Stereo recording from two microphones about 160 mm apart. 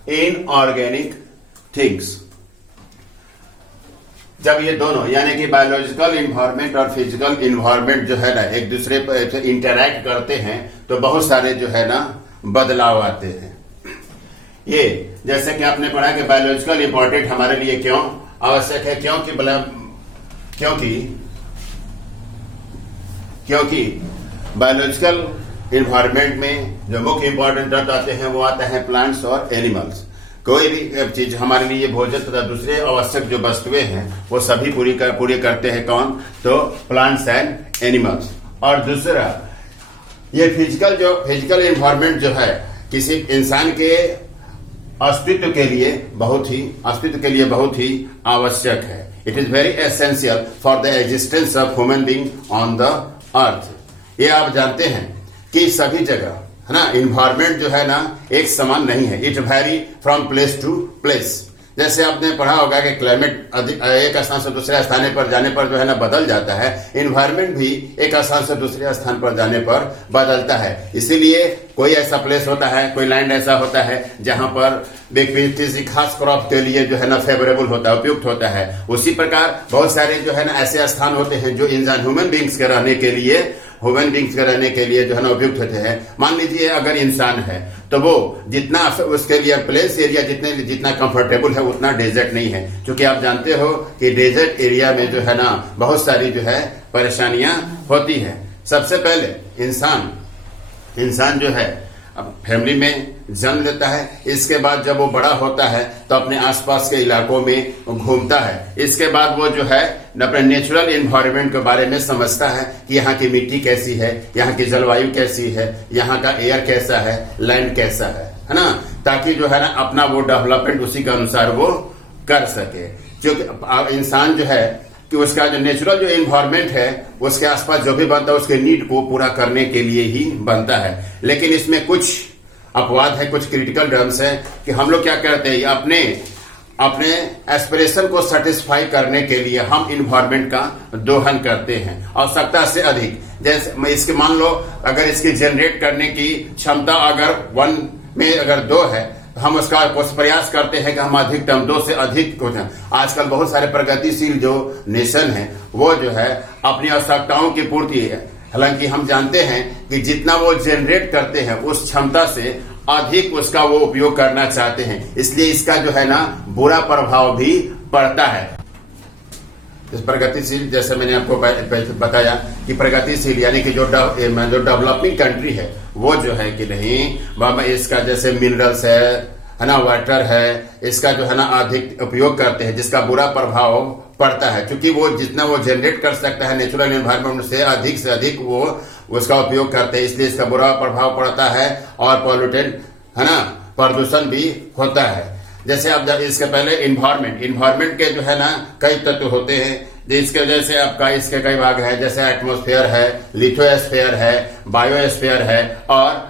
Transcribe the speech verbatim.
Inorganic things. जब ये दोनों यानी कि बायोलॉजिकल इन्वायरमेंट और फिजिकल इन्वायरमेंट जो है ना एक दूसरे पर इंटरैक्ट करते हैं तो बहुत सारे जो है ना बदलाव आते हैं। ये जैसे कि आपने पढ़ा कि बायोलॉजिकल इंपॉर्टेंट हमारे लिए क्यों आवश्यक है, क्योंकि क्योंकि क्योंकि बायोलॉजिकल इन्वायरमेंट में जो मुख्य इंपॉर्टेंट आते हैं वो आते हैं प्लांट्स और एनिमल्स। कोई भी चीज हमारे लिए भोजन तथा दूसरे आवश्यक जो वस्तुएं हैं वो सभी पूरी कर, पूरी करते हैं कौन, तो प्लांट्स एंड एनिमल्स। और दूसरा ये फिजिकल जो फिजिकल इन्वायरमेंट जो है किसी इंसान के अस्तित्व के लिए बहुत ही अस्तित्व के लिए बहुत ही आवश्यक है। It is very essential for the existence of human being on the earth. ये आप जानते हैं कि सभी जगह है ना इन्वायरमेंट जो है ना एक समान नहीं है। It very from place to place. जैसे आपने पढ़ा होगा कि क्लाइमेट एक स्थान से दूसरे स्थान पर जाने पर जो है ना बदल जाता है, इन्वायरमेंट भी एक स्थान से दूसरे स्थान पर जाने पर बदलता है। इसीलिए कोई ऐसा प्लेस होता है, कोई लैंड ऐसा होता है जहां पर किसी खास क्रॉप के लिए जो है ना फेवरेबल होता है, उपयुक्त होता है। उसी प्रकार बहुत सारे जो है ना ऐसे स्थान होते हैं जो इंसान ह्यूमन बींग्स के रहने के लिए ह्यूमन बींग्स के रहने के लिए जो है ना उपयुक्त होते हैं। मान लीजिए अगर इंसान है तो वो जितना उसके लिए प्लेस एरिया जितने जितना कंफर्टेबल है उतना डेजर्ट नहीं है, क्योंकि आप जानते हो कि डेजर्ट एरिया में जो है ना बहुत सारी जो है परेशानियां होती है। सबसे पहले इंसान इंसान जो है अब फैमिली में जन्म लेता है, इसके बाद जब वो बड़ा होता है तो अपने आसपास के इलाकों में घूमता है। इसके बाद वो जो है अपने नेचुरल इन्वायरमेंट के बारे में समझता है कि यहाँ की मिट्टी कैसी है, यहाँ की जलवायु कैसी है, यहाँ का एयर कैसा है, लैंड कैसा है, है ना, ताकि जो है ना अपना वो डेवलपमेंट उसी के अनुसार वो कर सके। क्योंकि इंसान जो है कि उसका जो नेचुरल जो इन्वायरमेंट है उसके आसपास जो भी बनता है उसके नीड को पूरा करने के लिए ही बनता है। लेकिन इसमें कुछ अपवाद है, कुछ क्रिटिकल टर्म्स है कि हम लोग क्या करते हैं, अपने अपने एस्पिरेशन को सेटिस्फाई करने के लिए हम इन्वायरमेंट का दोहन करते हैं आवश्यकता से अधिक। जैसे इसके मान लो अगर इसकी जनरेट करने की क्षमता अगर वन में अगर दो है, हम उसका प्रयास करते हैं कि हम अधिकतम दो से अधिक हो जाए। आजकल बहुत सारे प्रगतिशील जो नेशन है वो जो है अपनी आवश्यकताओं की पूर्ति है, हालांकि हम जानते हैं कि जितना वो जनरेट करते हैं उस क्षमता से अधिक उसका वो उपयोग करना चाहते हैं, इसलिए इसका जो है ना बुरा प्रभाव भी पड़ता है। इस प्रगतिशील जैसे मैंने आपको बताया कि प्रगतिशील यानी कि जो जो डेवलपिंग कंट्री है वो जो है कि नहीं इसका जैसे मिनरल्स है है ना, वाटर है, इसका जो है ना अधिक उपयोग करते हैं जिसका बुरा प्रभाव पड़ता है, क्योंकि वो जितना वो जनरेट कर सकता है नेचुरल एनवायरनमेंट से अधिक से अधिक वो उसका उपयोग करते हैं, इसलिए इसका बुरा प्रभाव पड़ता है और पॉल्यूटेंट है ना प्रदूषण भी होता है। जैसे आप जब इसके पहले इन्वायरमेंट इन्वायरमेंट के जो है ना कई तत्व होते हैं, इसके वजह से आपका इसके कई भाग है, जैसे एटमॉस्फेयर है, लिथोस्फेयर है, बायोस्फेयर है और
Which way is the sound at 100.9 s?
20° left (ahead or behind).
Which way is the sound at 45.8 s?
25° left (ahead or behind).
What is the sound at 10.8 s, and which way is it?
A man's voice, 25° right (ahead or behind).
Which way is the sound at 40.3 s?
20° left (ahead or behind).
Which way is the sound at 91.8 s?
15° left (ahead or behind).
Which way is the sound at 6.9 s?
25° right (ahead or behind).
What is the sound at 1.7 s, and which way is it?
A man's voice, 10° right (ahead or behind).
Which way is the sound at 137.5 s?
20° left (ahead or behind).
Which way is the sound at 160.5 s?
20° left (ahead or behind).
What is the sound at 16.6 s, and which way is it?
A man's voice, 10° right (ahead or behind).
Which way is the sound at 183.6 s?
20° left (ahead or behind).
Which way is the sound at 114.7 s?
15° left (ahead or behind).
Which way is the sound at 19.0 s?
15° right (ahead or behind).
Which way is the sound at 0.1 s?
5° right (ahead or behind).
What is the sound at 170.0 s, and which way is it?
Speech, 20° left (ahead or behind).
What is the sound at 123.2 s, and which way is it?
A man's voice, 20° left (ahead or behind).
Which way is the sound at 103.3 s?
15° left (ahead or behind).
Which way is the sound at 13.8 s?
15° right (ahead or behind).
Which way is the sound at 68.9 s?
20° left (ahead or behind).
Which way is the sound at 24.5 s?
30° right (ahead or behind).